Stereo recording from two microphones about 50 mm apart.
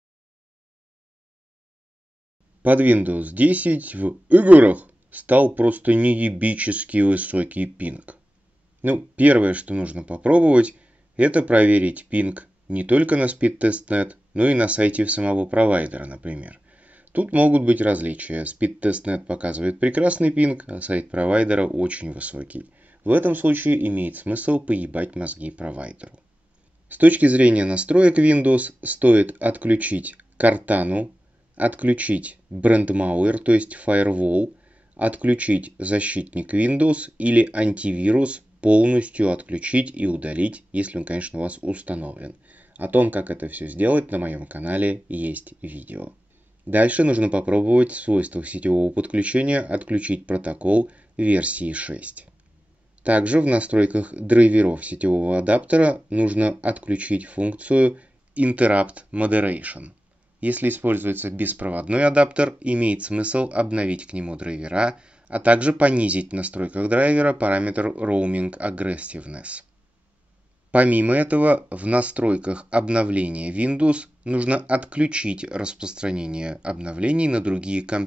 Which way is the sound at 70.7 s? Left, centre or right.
Right.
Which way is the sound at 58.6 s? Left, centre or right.
Right.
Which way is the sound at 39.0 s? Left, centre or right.
Right.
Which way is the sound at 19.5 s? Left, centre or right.
Right.